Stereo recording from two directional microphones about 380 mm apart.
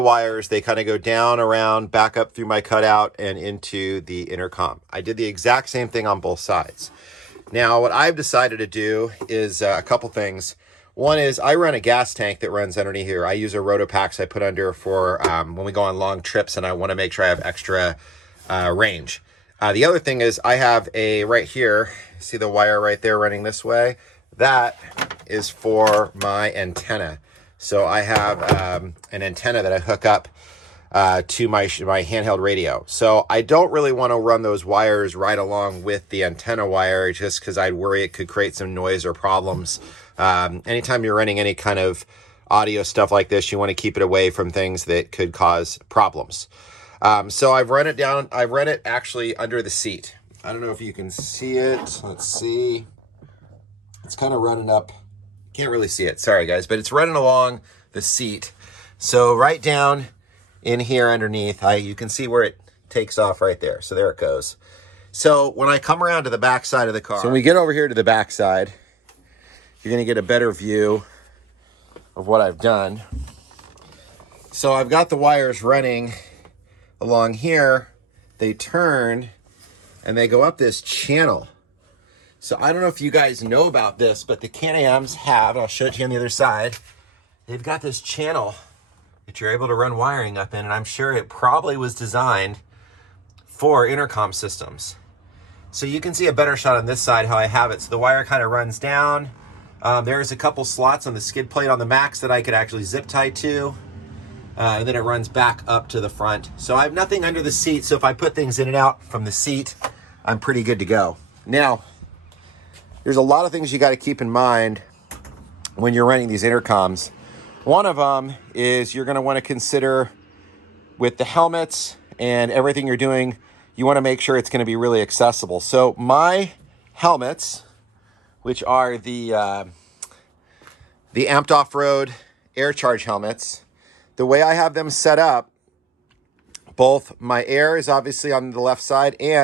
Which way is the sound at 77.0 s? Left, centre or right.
Centre.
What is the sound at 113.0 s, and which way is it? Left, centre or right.
Speech, centre.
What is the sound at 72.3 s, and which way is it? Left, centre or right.
Speech, centre.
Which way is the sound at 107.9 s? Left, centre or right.
Centre.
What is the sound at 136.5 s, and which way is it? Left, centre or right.
Speech, centre.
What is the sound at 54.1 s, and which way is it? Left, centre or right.
Speech, centre.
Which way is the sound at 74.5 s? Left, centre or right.
Centre.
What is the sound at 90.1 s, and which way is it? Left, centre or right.
Speech, centre.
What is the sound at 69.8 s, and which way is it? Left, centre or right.
Speech, centre.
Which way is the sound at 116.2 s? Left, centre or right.
Centre.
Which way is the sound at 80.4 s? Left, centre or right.
Right.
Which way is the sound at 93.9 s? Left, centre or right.
Centre.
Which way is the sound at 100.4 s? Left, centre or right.
Centre.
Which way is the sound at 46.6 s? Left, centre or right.
Centre.